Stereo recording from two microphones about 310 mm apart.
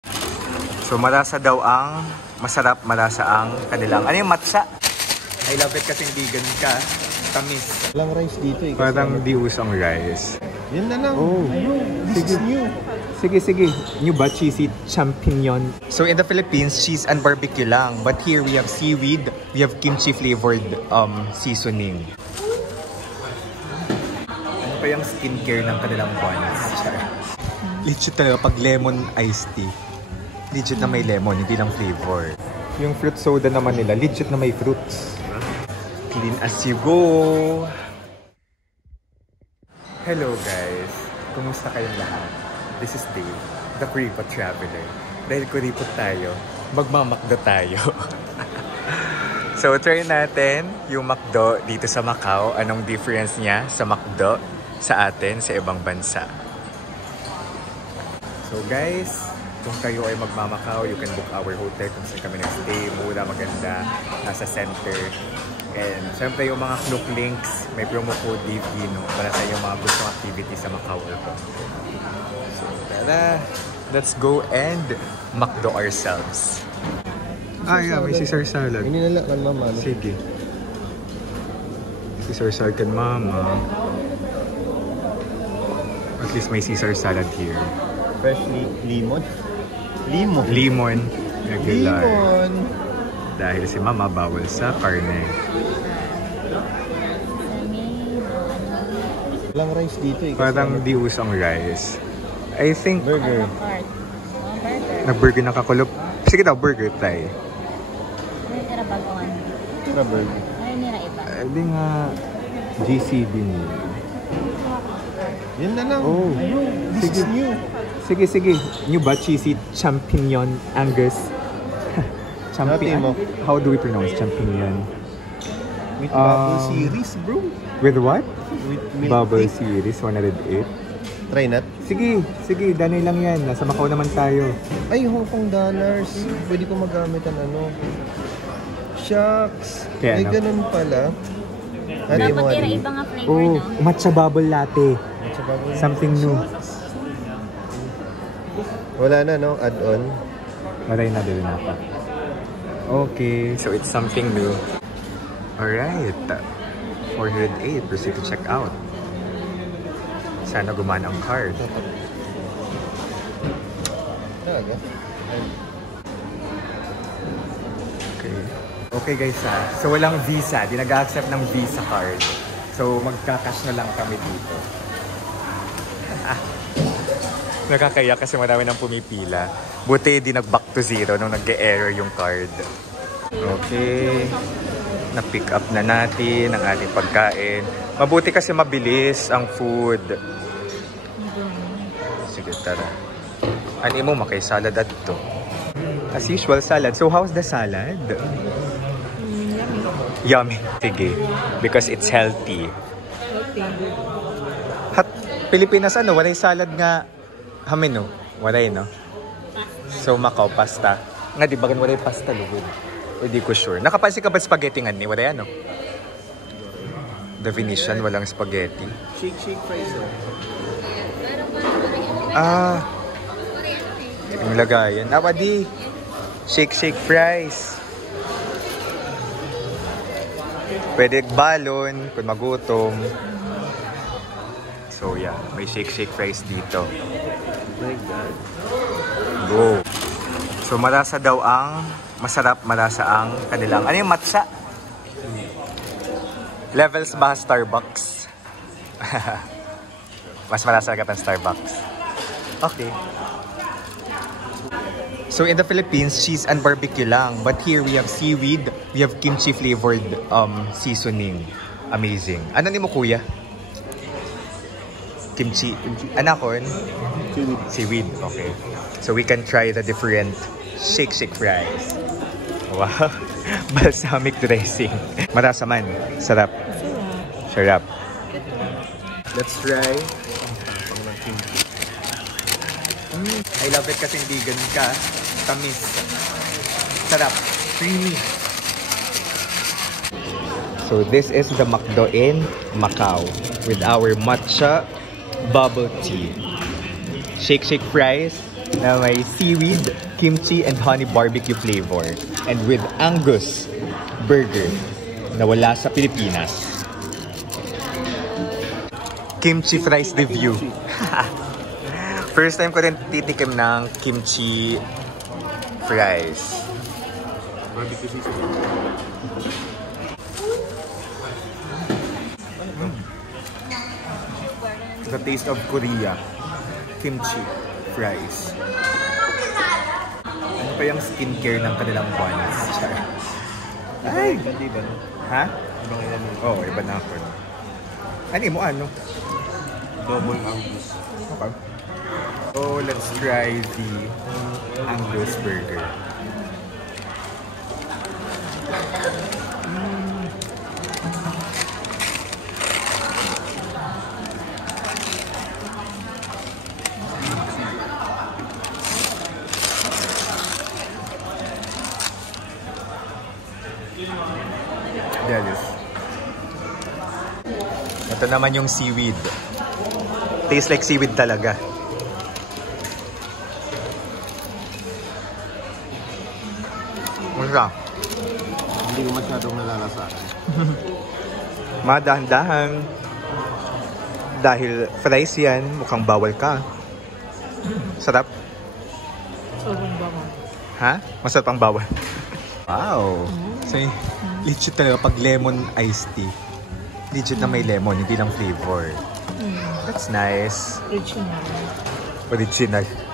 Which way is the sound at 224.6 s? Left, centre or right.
Centre.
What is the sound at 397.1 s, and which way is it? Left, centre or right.
Speech, centre.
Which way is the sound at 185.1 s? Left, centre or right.
Centre.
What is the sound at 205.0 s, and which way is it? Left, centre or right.
A woman's voice, centre.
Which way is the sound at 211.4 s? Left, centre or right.
Centre.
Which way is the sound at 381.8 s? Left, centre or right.
Centre.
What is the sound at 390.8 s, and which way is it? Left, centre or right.
Speech, centre.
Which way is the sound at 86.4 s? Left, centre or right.
Centre.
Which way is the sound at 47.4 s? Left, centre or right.
Left.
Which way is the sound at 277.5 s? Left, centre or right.
Centre.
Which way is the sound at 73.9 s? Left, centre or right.
Centre.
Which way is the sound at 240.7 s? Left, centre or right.
Centre.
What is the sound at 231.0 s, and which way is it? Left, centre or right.
Speech, centre.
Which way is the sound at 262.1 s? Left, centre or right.
Centre.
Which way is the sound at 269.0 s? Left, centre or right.
Centre.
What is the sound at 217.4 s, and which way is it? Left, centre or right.
Speech, centre.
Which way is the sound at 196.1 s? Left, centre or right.
Centre.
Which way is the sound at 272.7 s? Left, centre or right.
Centre.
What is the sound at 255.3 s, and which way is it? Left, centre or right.
Speech, centre.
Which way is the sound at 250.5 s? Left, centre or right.
Centre.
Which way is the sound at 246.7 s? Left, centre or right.
Centre.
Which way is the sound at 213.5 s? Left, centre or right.
Centre.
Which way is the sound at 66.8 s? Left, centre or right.
Centre.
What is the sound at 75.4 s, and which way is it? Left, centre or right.
Speech, centre.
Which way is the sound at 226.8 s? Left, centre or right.
Centre.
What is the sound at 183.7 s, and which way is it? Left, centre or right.
Speech, centre.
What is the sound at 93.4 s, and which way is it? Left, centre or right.
Speech, centre.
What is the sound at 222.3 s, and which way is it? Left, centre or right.
Speech, centre.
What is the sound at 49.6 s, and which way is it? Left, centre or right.
A man's voice, centre.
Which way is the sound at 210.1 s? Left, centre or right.
Centre.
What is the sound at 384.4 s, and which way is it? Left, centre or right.
Speech, centre.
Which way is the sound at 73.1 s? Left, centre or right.
Left.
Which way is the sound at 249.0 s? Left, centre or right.
Centre.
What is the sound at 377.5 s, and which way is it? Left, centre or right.
Speech, centre.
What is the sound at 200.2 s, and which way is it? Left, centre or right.
Speech, centre.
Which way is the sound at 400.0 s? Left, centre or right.
Centre.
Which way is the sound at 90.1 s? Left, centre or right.
Right.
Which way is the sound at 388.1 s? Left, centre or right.
Centre.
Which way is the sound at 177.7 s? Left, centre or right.
Left.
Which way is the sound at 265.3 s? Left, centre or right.
Centre.